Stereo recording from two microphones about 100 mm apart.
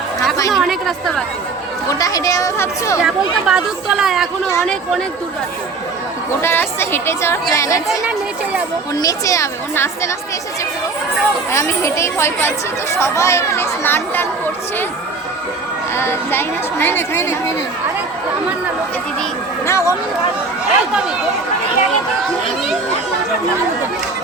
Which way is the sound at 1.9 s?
35° left (ahead or behind).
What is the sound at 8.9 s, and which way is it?
Speech, 35° left (ahead or behind).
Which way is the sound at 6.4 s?
25° left (ahead or behind).